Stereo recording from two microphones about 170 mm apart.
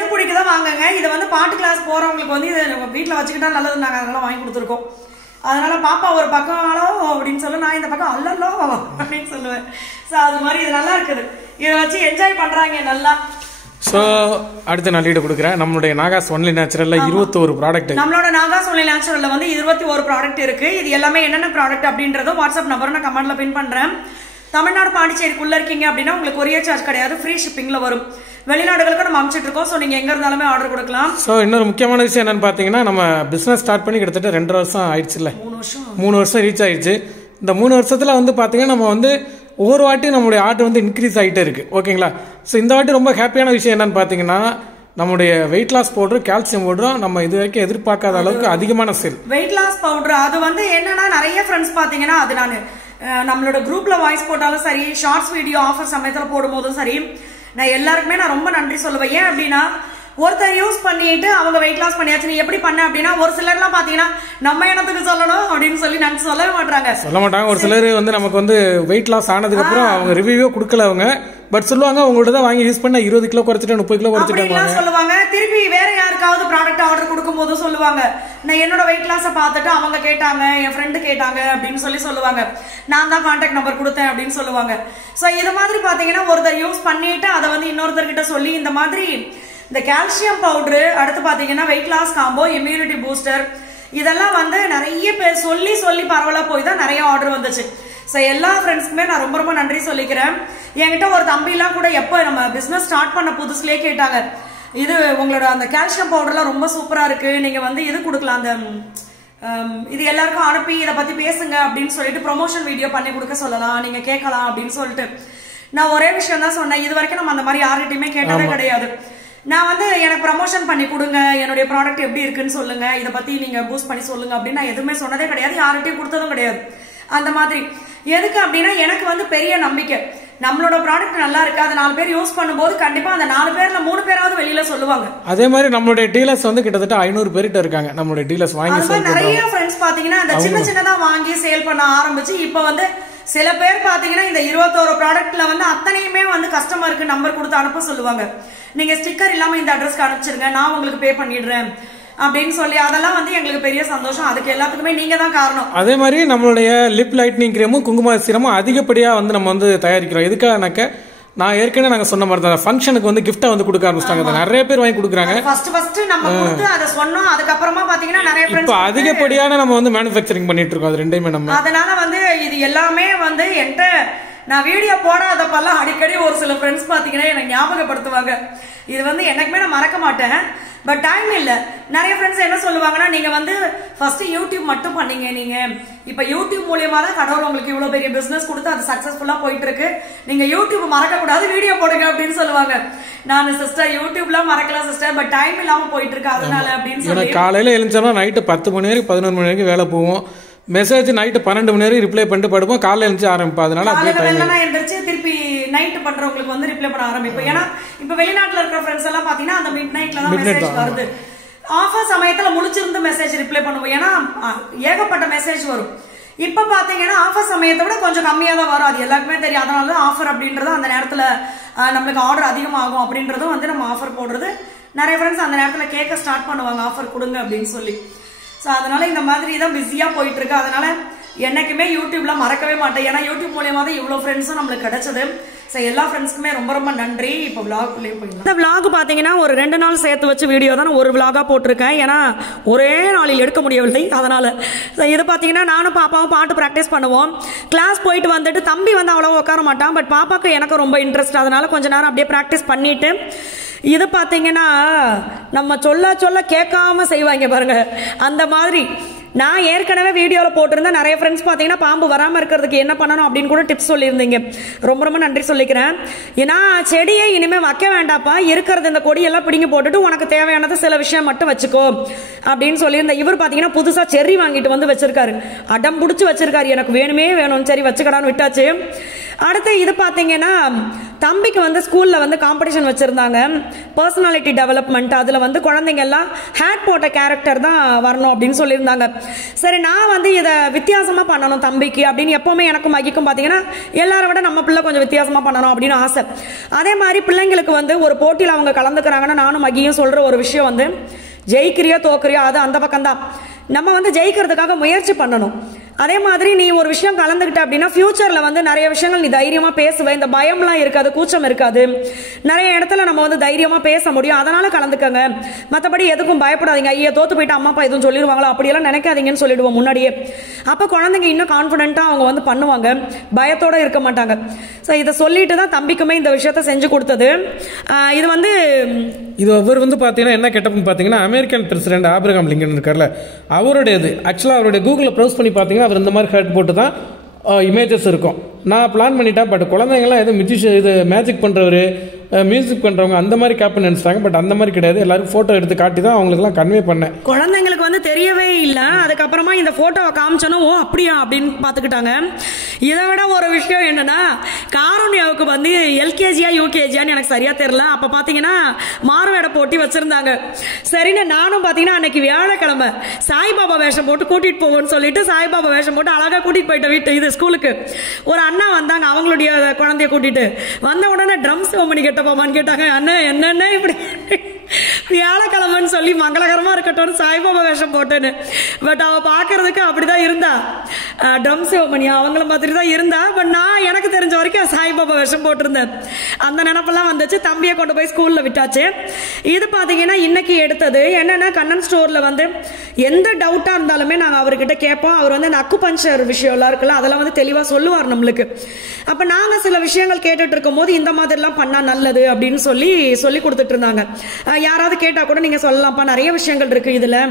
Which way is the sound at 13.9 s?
5° left (ahead or behind).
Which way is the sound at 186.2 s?
15° left (ahead or behind).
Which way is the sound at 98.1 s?
10° left (ahead or behind).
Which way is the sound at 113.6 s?
25° left (ahead or behind).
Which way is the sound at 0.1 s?
10° left (ahead or behind).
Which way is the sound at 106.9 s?
15° left (ahead or behind).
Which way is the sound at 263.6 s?
85° left.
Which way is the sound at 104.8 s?
25° left (ahead or behind).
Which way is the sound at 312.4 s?
90° left.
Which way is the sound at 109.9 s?
15° left (ahead or behind).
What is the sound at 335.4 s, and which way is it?
A man's voice, 45° left (ahead or behind).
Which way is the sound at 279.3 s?
75° left (ahead or behind).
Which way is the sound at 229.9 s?
10° left (ahead or behind).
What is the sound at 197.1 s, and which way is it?
Speech, 5° left (ahead or behind).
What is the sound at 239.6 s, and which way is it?
A man's voice, 90° left.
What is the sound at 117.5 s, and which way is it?
A woman's voice, 10° left (ahead or behind).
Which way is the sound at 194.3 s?
10° left (ahead or behind).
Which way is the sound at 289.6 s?
75° left (ahead or behind).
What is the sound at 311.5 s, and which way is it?
A man's voice, 75° left (ahead or behind).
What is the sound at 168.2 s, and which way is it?
A woman's voice, 5° left (ahead or behind).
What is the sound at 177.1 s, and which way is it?
A woman's voice, 10° left (ahead or behind).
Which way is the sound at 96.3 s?
10° left (ahead or behind).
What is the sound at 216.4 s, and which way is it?
A woman's voice, 10° left (ahead or behind).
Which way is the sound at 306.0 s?
90° left.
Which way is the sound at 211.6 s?
10° left (ahead or behind).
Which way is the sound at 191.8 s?
20° left (ahead or behind).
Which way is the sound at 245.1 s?
90° left.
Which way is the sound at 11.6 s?
5° left (ahead or behind).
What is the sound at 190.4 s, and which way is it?
A woman's voice, 15° left (ahead or behind).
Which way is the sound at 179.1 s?
10° left (ahead or behind).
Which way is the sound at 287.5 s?
75° left (ahead or behind).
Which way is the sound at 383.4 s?
90° left.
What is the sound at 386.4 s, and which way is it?
A woman's voice, 75° left (ahead or behind).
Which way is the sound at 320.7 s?
90° left.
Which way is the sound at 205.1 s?
10° left (ahead or behind).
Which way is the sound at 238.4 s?
90° left.